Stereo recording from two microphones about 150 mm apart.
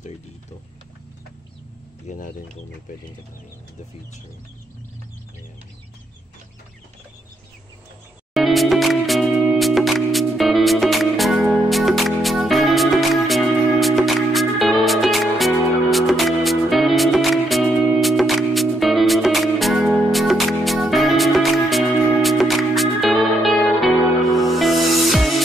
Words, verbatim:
dito. Tignan natin kung may pwedeng gagawin in the future. Ayan.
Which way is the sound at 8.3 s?
Centre (ahead or behind).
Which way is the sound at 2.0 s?
60° left (ahead or behind).